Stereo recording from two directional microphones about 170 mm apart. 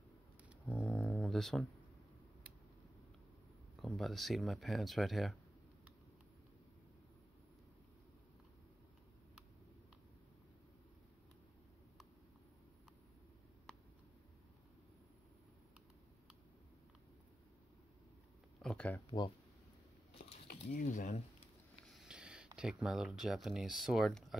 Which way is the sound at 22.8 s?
5° right (ahead or behind).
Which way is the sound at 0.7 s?
10° left (ahead or behind).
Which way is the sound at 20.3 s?
65° left (ahead or behind).